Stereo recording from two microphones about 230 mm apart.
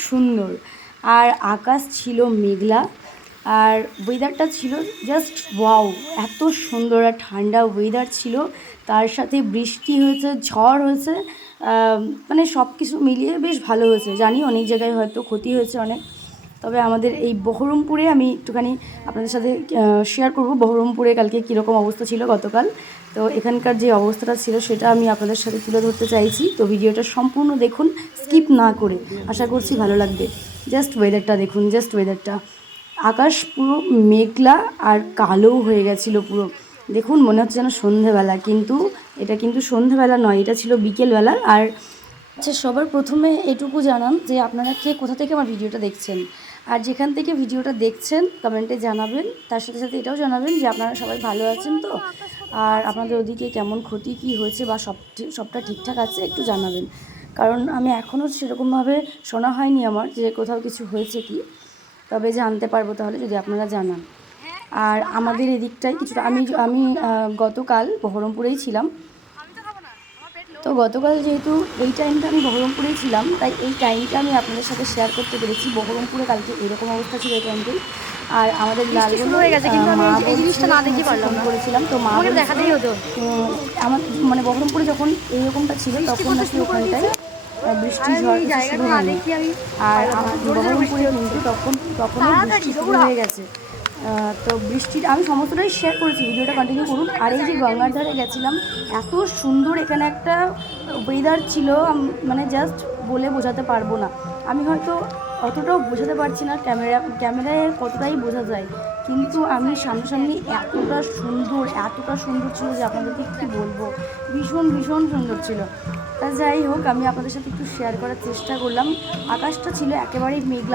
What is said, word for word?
সুন্দর। আর আকাশ ছিল মেঘলা, আর ওয়েদারটা ছিল জাস্ট ওয়াও, এত সুন্দর আর ঠান্ডা ওয়েদার ছিল। তার সাথে বৃষ্টি হয়েছে, ঝড় হয়েছে, মানে সব কিছু মিলিয়ে বেশ ভালো হয়েছে। জানি অনেক জায়গায় হয়তো ক্ষতি হয়েছে অনেক, তবে আমাদের এই বহরমপুরে আমি একটুখানি আপনাদের সাথে শেয়ার করব বহরমপুরে কালকে কীরকম অবস্থা ছিল গতকাল। তো এখানকার যে অবস্থাটা ছিল সেটা আমি আপনাদের সাথে তুলে ধরতে চাইছি। তো ভিডিওটা সম্পূর্ণ দেখুন, স্কিপ না করে, আশা করছি ভালো লাগবে। জাস্ট ওয়েদারটা দেখুন, জাস্ট ওয়েদারটা। আকাশ পুরো মেঘলা আর কালো হয়ে গেছিলো পুরো, দেখুন মনে হচ্ছে যেন সন্ধেবেলা, কিন্তু এটা কিন্তু সন্ধেবেলা নয়, এটা ছিল বিকেলবেলা। আর আচ্ছা, সবার প্রথমে এটুকু জানান যে আপনারা কে কোথা থেকে আমার ভিডিওটা দেখছেন, আর যেখান থেকে ভিডিওটা দেখছেন কমেন্টে জানাবেন। তার সাথে সাথে এটাও জানাবেন যে আপনারা সবাই ভালো আছেন তো, আর আপনাদের ওদিকে কেমন ক্ষতি কী হয়েছে বা সব সবটা ঠিকঠাক আছে একটু জানাবেন, কারণ আমি এখনও সেরকমভাবে শোনা হয়নি আমার যে কোথাও কিছু হয়েছে কি, তবে জানতে পারবো তাহলে যদি আপনারা জানান। আর আমাদের এদিকটাই কিছুটা, আমি আমি গতকাল বহরমপুরেই ছিলাম, তো গতকাল যেহেতু এই টাইমটা আমি বহরমপুরেই ছিলাম তাই এই টাইমটা আমি আপনাদের সাথে শেয়ার করতে পেরেছি। বহরমপুরে কালকে এরকম অবস্থা ছিল এই টাইমটাই। আর আমাদের লালগঞ্জ হয়ে গেছে, কিন্তু আমি এই জিনিসটা না দেখে পারলাম না করেছিলাম, তো মা দেখাতেই হতো আমার, মানে বহরমপুরে যখন এইরকমটা ছিল তখন নাকি ওখানটায় বৃষ্টি ঝড় শুরু হয়নি। আর আমার বহরমপুরে কিন্তু তখন তখনও বৃষ্টি শুরু হয়ে গেছে। তো বৃষ্টির আমি সমস্তটাই শেয়ার করেছি, ভিডিওটা কন্টিনিউ করুন। আর এই যে গঙ্গার ধারে গেছিলাম, এত সুন্দর এখানে একটা ওয়েদার ছিল, মানে জাস্ট বলে বোঝাতে পারবো না। আমি হয়তো অতটাও বোঝাতে পারছি না, ক্যামেরা ক্যামেরায় কতটাই বোঝা যায়, কিন্তু আমি সামনাসামনি এতটা সুন্দর এতটা সুন্দর ছিল যে আপনাদেরকে কী বলবো, ভীষণ ভীষণ সুন্দর ছিল। তা যাই হোক, আমি আপনাদের সাথে একটু শেয়ার করার চেষ্টা করলাম। আকাশটা ছিল একেবারেই মেঘলা।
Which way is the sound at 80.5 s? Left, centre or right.
Centre.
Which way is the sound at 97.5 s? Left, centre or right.
Centre.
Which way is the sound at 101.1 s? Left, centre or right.
Centre.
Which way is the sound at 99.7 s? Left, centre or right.
Centre.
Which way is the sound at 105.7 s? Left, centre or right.
Centre.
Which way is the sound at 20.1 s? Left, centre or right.
Centre.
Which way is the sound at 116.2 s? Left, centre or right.
Centre.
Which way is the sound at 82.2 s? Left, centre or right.
Centre.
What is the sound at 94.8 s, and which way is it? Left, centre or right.
Speech, centre.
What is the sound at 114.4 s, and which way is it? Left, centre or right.
Speech, centre.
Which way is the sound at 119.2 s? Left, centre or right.
Centre.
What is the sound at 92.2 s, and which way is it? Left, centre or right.
Speech, centre.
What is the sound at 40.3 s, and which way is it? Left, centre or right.
A woman's voice, centre.